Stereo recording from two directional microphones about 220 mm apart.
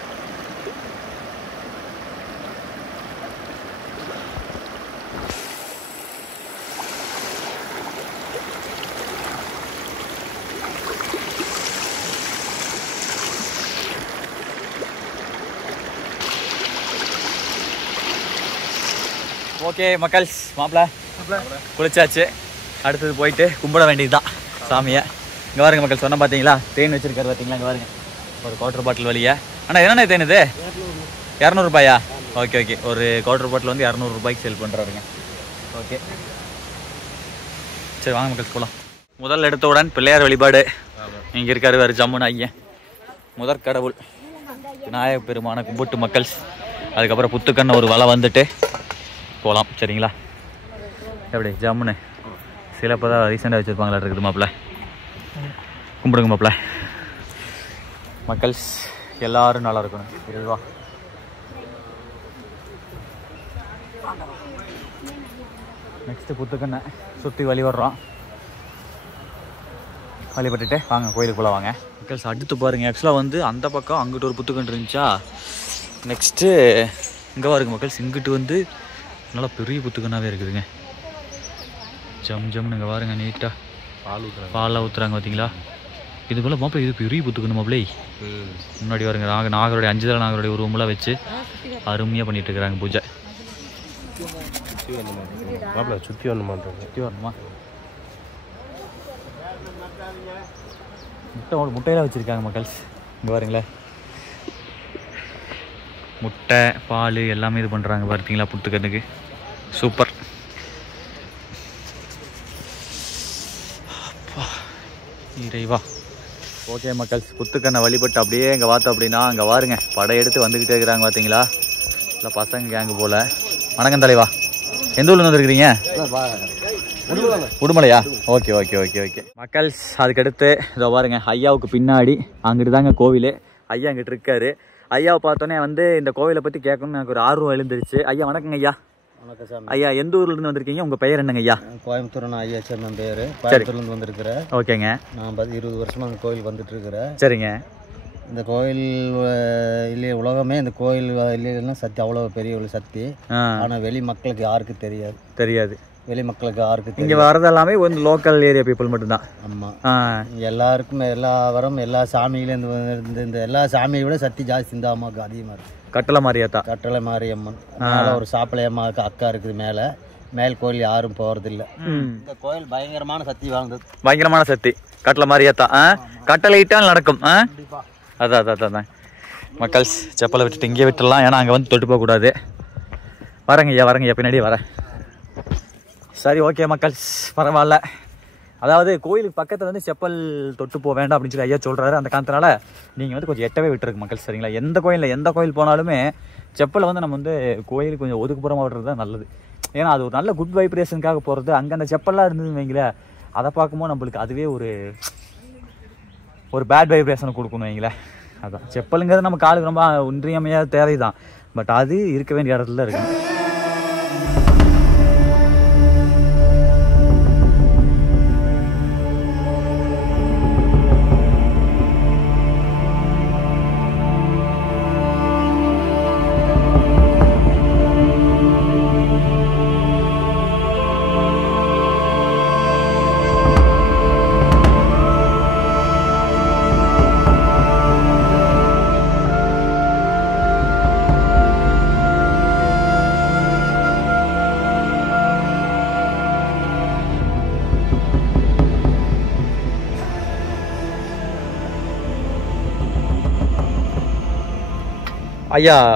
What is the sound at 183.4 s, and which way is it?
A man's voice, 10° right (ahead or behind).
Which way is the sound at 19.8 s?
5° right (ahead or behind).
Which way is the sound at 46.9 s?
5° right (ahead or behind).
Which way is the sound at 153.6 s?
35° right (ahead or behind).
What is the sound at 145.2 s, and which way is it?
Speech, 25° right (ahead or behind).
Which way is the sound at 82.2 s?
10° right (ahead or behind).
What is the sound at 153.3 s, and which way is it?
Speech, 15° right (ahead or behind).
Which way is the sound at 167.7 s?
15° right (ahead or behind).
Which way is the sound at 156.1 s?
35° right (ahead or behind).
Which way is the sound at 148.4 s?
40° right (ahead or behind).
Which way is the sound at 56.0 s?
10° right (ahead or behind).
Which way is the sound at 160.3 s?
30° right (ahead or behind).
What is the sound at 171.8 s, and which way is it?
A man's voice, 15° right (ahead or behind).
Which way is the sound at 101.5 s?
5° left (ahead or behind).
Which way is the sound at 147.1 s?
10° right (ahead or behind).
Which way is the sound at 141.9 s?
25° right (ahead or behind).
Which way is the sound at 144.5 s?
10° right (ahead or behind).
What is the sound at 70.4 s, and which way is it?
A man's voice, 10° left (ahead or behind).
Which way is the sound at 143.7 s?
20° right (ahead or behind).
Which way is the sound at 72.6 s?
25° right (ahead or behind).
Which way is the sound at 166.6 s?
35° right (ahead or behind).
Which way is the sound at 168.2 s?
30° right (ahead or behind).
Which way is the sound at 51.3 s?
15° right (ahead or behind).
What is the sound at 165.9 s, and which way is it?
A man's voice, 15° right (ahead or behind).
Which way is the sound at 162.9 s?
40° right (ahead or behind).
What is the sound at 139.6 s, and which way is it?
Speech, 15° right (ahead or behind).